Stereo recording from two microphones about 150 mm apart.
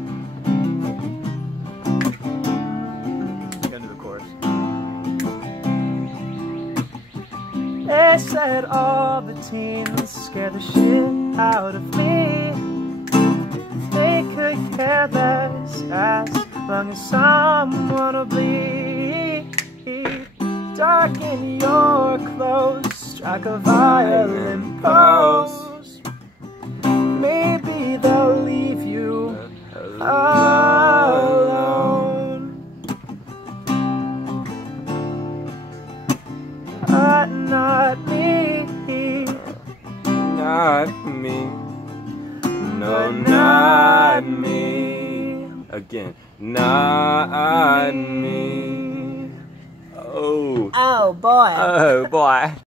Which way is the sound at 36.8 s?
25° right (ahead or behind).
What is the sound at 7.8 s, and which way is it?
Music, 25° right (ahead or behind).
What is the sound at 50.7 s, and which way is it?
Speech, 35° right (ahead or behind).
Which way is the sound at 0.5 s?
35° left (ahead or behind).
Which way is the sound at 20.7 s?
30° right (ahead or behind).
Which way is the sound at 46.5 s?
30° left (ahead or behind).